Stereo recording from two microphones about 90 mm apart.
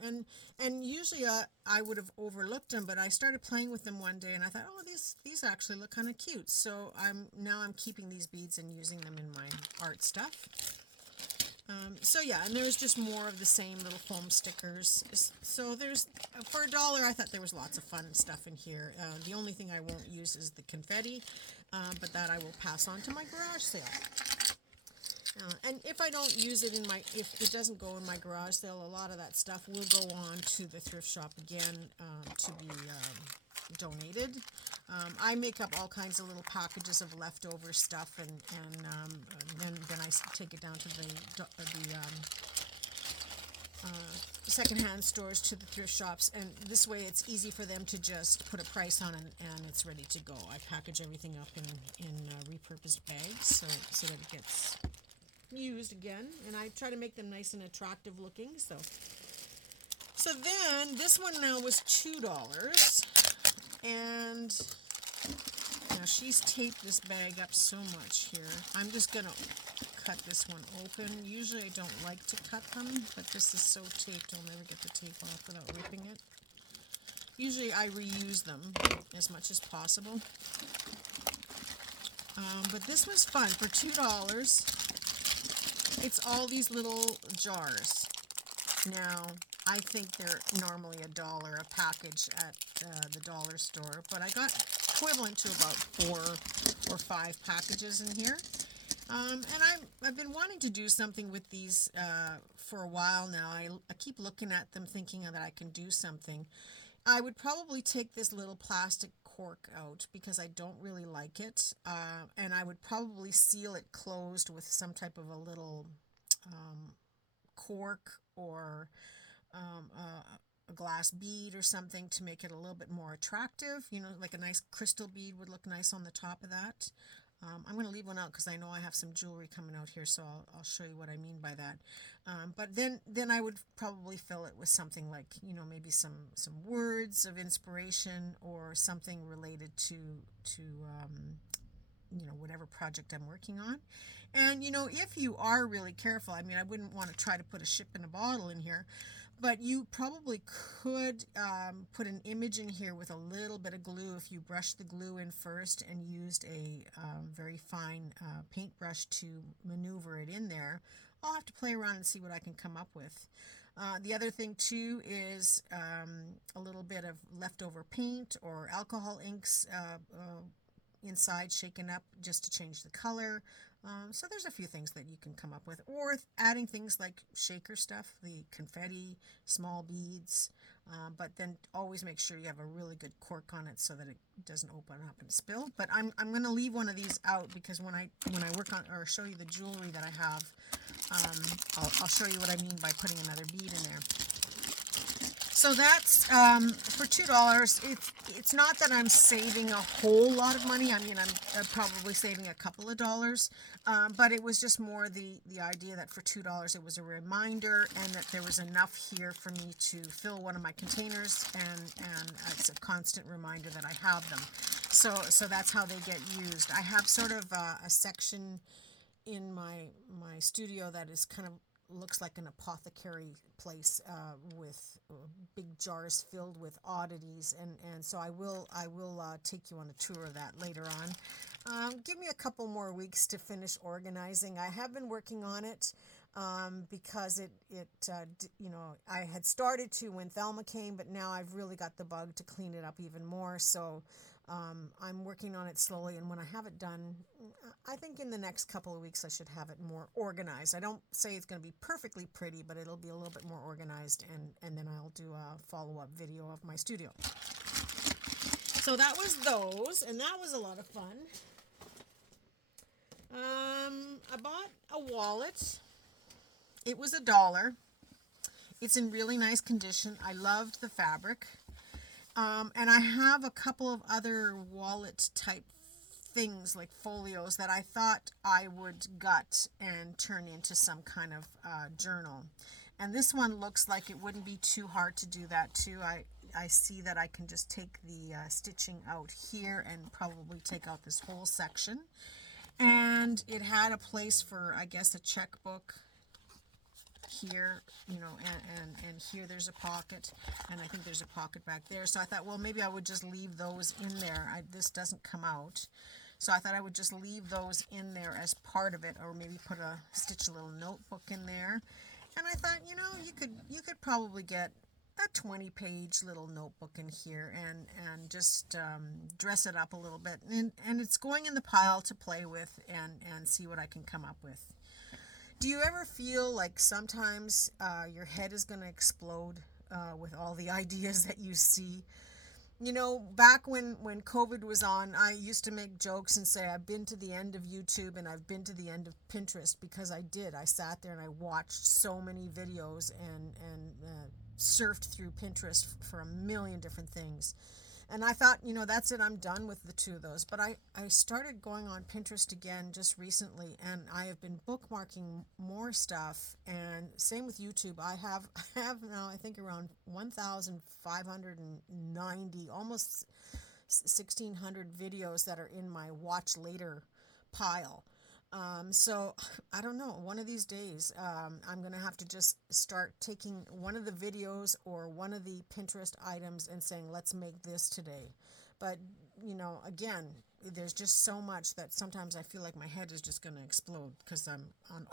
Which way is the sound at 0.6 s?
60° right (ahead or behind).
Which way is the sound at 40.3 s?
60° right (ahead or behind).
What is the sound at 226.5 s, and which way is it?
A woman's voice, 40° right (ahead or behind).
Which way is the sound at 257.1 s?
40° right (ahead or behind).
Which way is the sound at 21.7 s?
90° right.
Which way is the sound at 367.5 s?
55° right (ahead or behind).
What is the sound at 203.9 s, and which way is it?
A woman's voice, 45° right (ahead or behind).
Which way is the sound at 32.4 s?
60° right (ahead or behind).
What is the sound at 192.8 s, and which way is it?
Speech, 40° right (ahead or behind).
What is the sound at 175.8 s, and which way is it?
Speech, 40° right (ahead or behind).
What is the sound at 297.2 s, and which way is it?
Speech, 55° right (ahead or behind).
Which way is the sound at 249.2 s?
35° right (ahead or behind).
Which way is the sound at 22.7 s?
65° right (ahead or behind).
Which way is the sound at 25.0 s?
45° right (ahead or behind).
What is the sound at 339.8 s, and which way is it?
Speech, 45° right (ahead or behind).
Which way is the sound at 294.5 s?
60° right (ahead or behind).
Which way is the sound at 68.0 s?
70° right (ahead or behind).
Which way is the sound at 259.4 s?
70° right (ahead or behind).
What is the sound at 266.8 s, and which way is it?
Speech, 70° right (ahead or behind).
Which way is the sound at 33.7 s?
55° right (ahead or behind).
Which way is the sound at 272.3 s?
55° right (ahead or behind).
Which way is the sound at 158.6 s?
50° right (ahead or behind).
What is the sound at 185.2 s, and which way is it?
Speech, 50° right (ahead or behind).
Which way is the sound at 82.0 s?
70° right (ahead or behind).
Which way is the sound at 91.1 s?
45° right (ahead or behind).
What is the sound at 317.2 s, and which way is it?
A woman's voice, 50° right (ahead or behind).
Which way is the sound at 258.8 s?
90° right.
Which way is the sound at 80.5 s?
45° right (ahead or behind).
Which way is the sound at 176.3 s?
55° right (ahead or behind).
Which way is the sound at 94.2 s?
65° right (ahead or behind).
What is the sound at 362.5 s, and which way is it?
A woman's voice, 45° right (ahead or behind).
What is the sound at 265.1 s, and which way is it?
Speech, 80° right.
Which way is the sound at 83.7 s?
65° right (ahead or behind).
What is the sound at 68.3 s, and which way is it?
Speech, 50° right (ahead or behind).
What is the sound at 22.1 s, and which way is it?
Speech, 75° right (ahead or behind).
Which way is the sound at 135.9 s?
45° right (ahead or behind).